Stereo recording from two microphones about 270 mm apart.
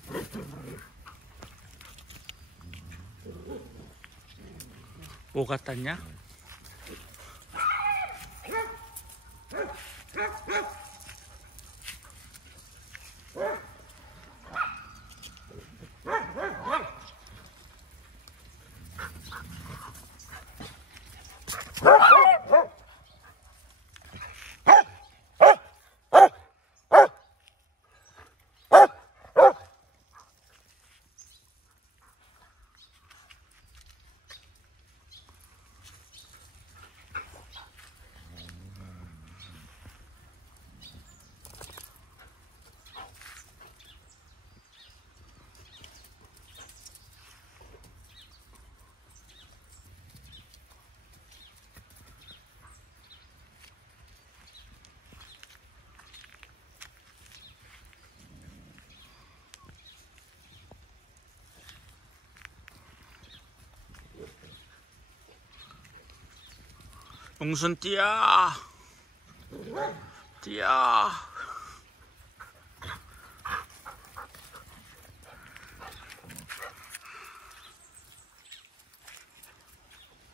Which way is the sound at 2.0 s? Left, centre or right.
Right.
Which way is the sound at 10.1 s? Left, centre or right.
Right.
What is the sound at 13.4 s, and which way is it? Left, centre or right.
Dog, centre.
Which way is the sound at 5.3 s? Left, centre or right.
Centre.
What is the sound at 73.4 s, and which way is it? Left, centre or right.
Dog, centre.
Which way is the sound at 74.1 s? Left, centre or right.
Centre.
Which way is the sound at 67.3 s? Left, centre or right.
Centre.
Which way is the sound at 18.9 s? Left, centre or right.
Centre.